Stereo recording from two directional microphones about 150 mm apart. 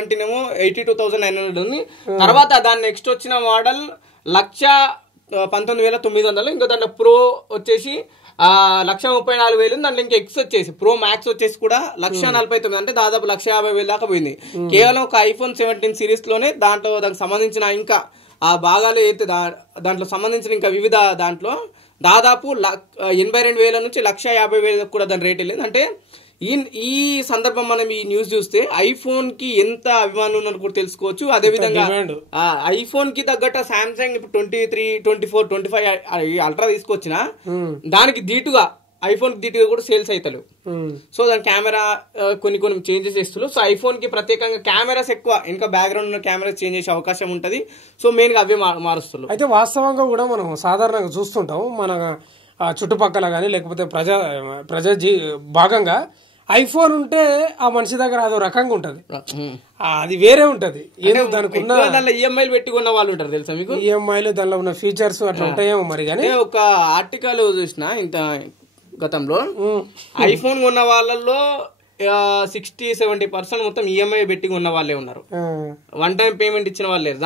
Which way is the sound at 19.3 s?
40° left (ahead or behind).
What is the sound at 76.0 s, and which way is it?
Speech, 45° left (ahead or behind).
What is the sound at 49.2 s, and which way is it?
Speech, 30° right (ahead or behind).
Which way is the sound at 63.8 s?
30° right (ahead or behind).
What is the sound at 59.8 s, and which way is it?
Speech, 45° right (ahead or behind).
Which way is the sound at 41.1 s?
45° left (ahead or behind).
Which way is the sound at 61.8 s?
50° left (ahead or behind).